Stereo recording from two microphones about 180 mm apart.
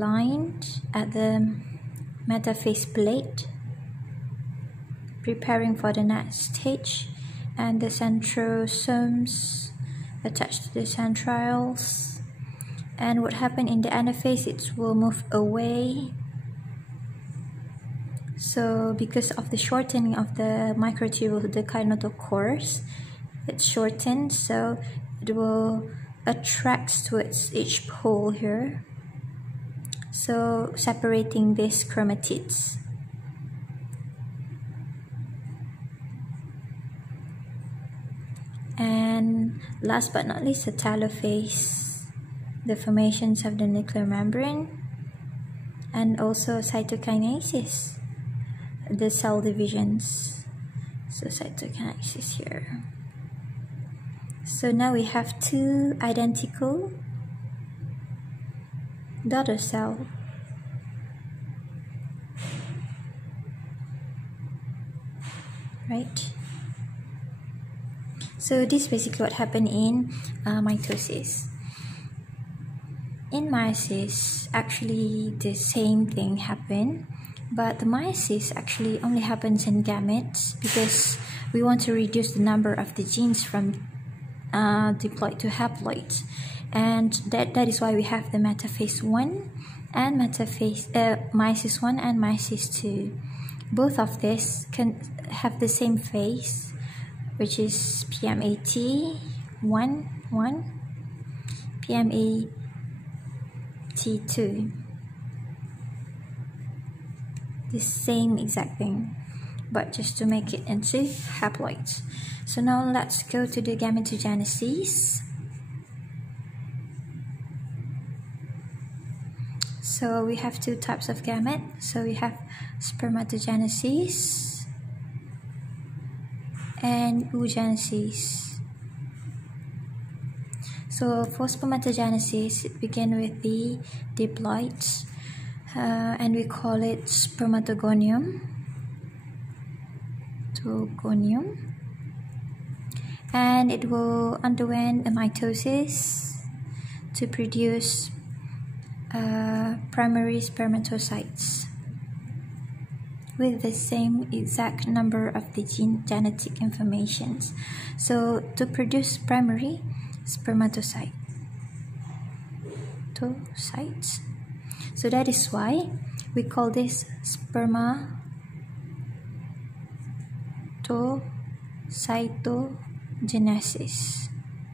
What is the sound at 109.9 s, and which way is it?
A woman's voice, 30° left (ahead or behind).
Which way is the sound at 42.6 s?
10° left (ahead or behind).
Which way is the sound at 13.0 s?
10° left (ahead or behind).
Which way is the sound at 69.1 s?
15° left (ahead or behind).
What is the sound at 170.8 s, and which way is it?
A woman's voice, centre (ahead or behind).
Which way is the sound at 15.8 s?
35° left (ahead or behind).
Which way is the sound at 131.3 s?
10° left (ahead or behind).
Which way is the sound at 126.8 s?
Centre (ahead or behind).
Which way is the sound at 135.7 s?
10° left (ahead or behind).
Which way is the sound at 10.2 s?
10° left (ahead or behind).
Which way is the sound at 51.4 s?
10° left (ahead or behind).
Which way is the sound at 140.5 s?
Centre (ahead or behind).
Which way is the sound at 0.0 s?
5° left (ahead or behind).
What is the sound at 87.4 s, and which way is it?
A woman's voice, 10° left (ahead or behind).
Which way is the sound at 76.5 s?
5° left (ahead or behind).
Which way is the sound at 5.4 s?
5° left (ahead or behind).